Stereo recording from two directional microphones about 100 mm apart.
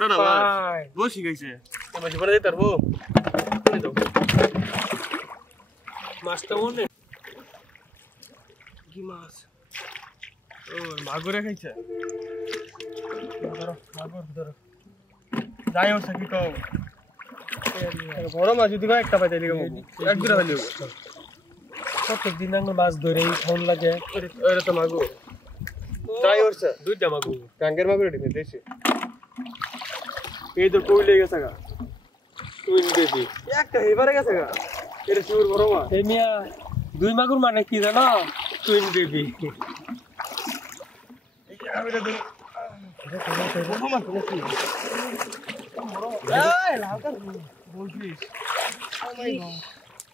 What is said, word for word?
tata ভাই বসি গেছে বসি পরে যেতে পারবো মাছটা মনে কি মাছ ও মাগুরে খাইছে ধরো মাগুর ধরো যাই হোক কি তো বড় মাছ যদি একটা পাইতে লিখে এক গুড়া হইলো প্রত্যেক দিন আমরা মাছ ধরে ফোন লাগে ওরে তো মাগুর যাই হচ্ছে দুইটা মাগুর টাঙ্গের মাগুর এটি দেশি এই তো কই লেগে গেছে গা তুই দেবি একটা হেবারে গেছে গা এটা সুর বড় মাছ এই মিয়া দুই মাগুর মানে কি জানো তুই দেবি এই আমি তো বড় মাছ নাকি বড় এই লাউকা বলছিস ও মাই গড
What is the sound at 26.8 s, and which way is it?
Speech, 15° left (ahead or behind).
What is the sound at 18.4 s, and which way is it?
Speech, 20° left (ahead or behind).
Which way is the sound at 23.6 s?
35° left (ahead or behind).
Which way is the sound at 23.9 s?
15° left (ahead or behind).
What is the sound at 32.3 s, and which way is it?
A child's voice, 55° left (ahead or behind).